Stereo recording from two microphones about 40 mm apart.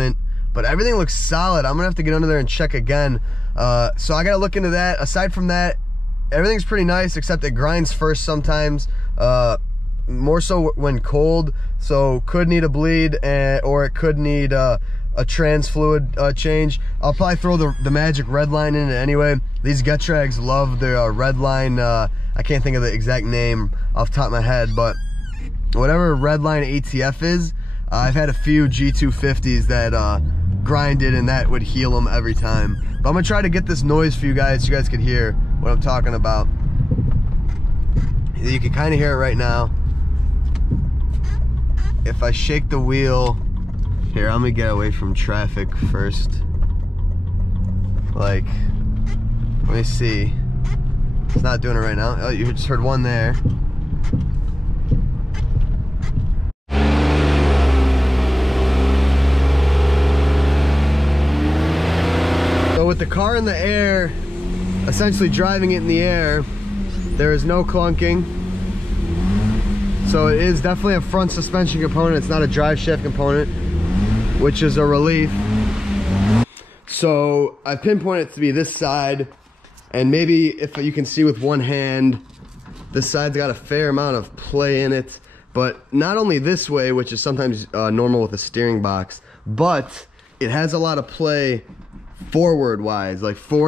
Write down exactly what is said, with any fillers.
but everything looks solid. I'm gonna have to get under there and check again. Uh, so I gotta look into that. Aside from that, everything's pretty nice, except it grinds first sometimes, uh, more so when cold. So could need a bleed, and, or it could need uh, a trans fluid uh, change. I'll probably throw the, the Magic Redline in it anyway. These Getrags love their uh, Redline, uh, I can't think of the exact name off the top of my head, but whatever Redline A T F is, uh, I've had a few G two fifties that uh, grinded, and that would heal them every time. But I'm gonna try to get this noise for you guys so you guys could hear what I'm talking about. You can kind of hear it right now. If I shake the wheel, here, I'm gonna get away from traffic first. Like, let me see. It's not doing it right now. Oh, you just heard one there. So with the car in the air, essentially driving it in the air, there is no clunking. So it is definitely a front suspension component. It's not a drive shaft component, which is a relief. So I pinpoint it to be this side, and maybe if you can see with one hand, this side's got a fair amount of play in it, but not only this way, which is sometimes uh, normal with a steering box, but it has a lot of play forward wise, like forward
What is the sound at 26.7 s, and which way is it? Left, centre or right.
Speech, left.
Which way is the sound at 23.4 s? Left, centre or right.
Left.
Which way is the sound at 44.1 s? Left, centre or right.
Right.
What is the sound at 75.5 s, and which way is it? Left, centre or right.
Vehicle, centre.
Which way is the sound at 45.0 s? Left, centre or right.
Right.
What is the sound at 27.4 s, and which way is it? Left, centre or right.
Speech, left.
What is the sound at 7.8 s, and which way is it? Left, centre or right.
Speech, left.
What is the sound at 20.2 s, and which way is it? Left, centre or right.
Speech, left.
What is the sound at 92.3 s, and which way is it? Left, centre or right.
Speech, right.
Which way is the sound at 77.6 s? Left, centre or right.
Left.